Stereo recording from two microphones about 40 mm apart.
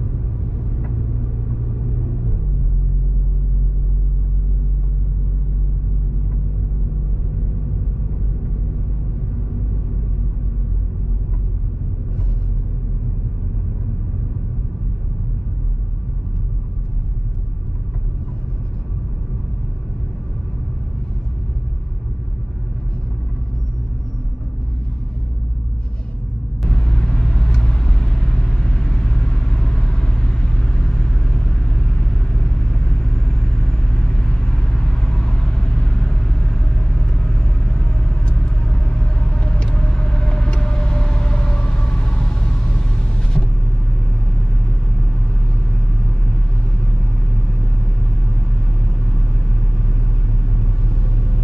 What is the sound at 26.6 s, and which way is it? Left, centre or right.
Vehicle, centre.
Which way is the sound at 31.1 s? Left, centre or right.
Left.